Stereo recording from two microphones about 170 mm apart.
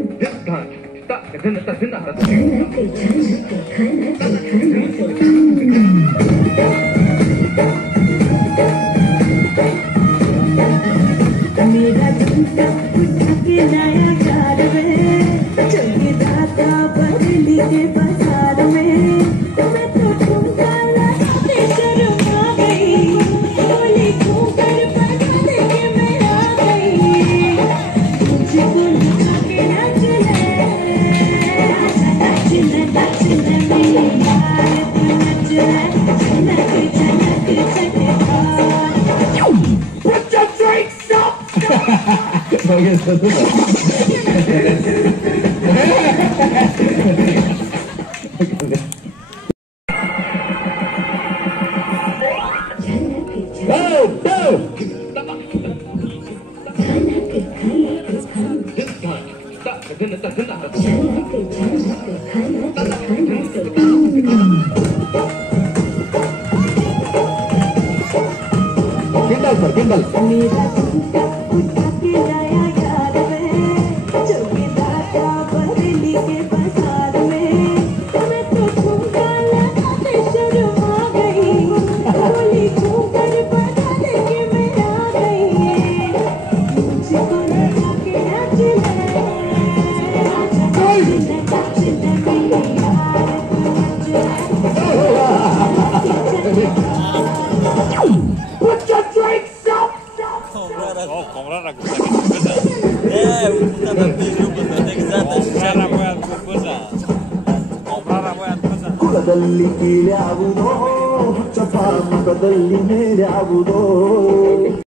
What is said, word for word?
Kadali kile abudo, chapa kadali mere abudo.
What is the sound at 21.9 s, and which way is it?
Music, 60° left (ahead or behind).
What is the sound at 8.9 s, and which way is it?
Music, 60° left (ahead or behind).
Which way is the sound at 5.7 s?
75° left (ahead or behind).